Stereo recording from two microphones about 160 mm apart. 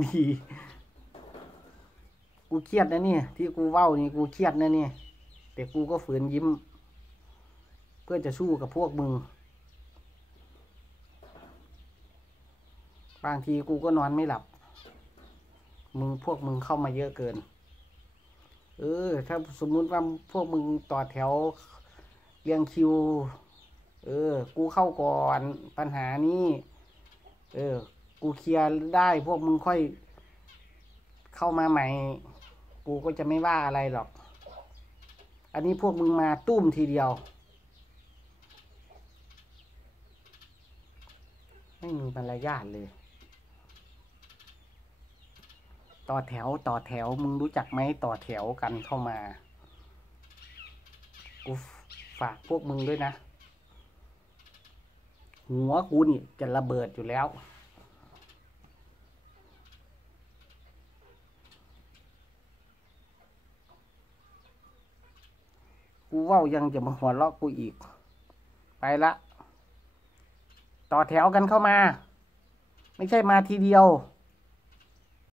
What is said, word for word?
ดีกูเครียดนะเนี่ยที่กูเว้านี่กูเครียดนะเนี่ยแต่กูก็ฝืนยิ้มเพื่อจะสู้กับพวกมึงบางทีกูก็นอนไม่หลับมึงพวกมึงเข้ามาเยอะเกินเออถ้าสมมุติว่าพวกมึงต่อแถวเรียงคิวเออกูเข้าก่อนปัญหานี้เออกูเคลียร์ได้พวกมึงค่อยเข้ามาใหม่กูก็จะไม่ว่าอะไรหรอกอันนี้พวกมึงมาตุ้มทีเดียวไม่มีมารยาทเลยต่อแถวต่อแถวมึงรู้จักไหมต่อแถวกันเข้ามากูฝากพวกมึงด้วยนะหัวกูนี่จะระเบิดอยู่แล้วกูว่ายังจะมาหัวเราะกูอีกไปละต่อแถวกันเข้ามาไม่ใช่มาทีเดียว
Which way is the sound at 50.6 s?
80° left.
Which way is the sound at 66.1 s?
5° left (ahead or behind).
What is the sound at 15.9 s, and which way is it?
Speech, 5° left (ahead or behind).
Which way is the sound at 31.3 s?
5° left (ahead or behind).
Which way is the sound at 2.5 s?
5° left (ahead or behind).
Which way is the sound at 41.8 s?
20° left (ahead or behind).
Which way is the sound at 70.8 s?
10° left (ahead or behind).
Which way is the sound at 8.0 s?
5° left (ahead or behind).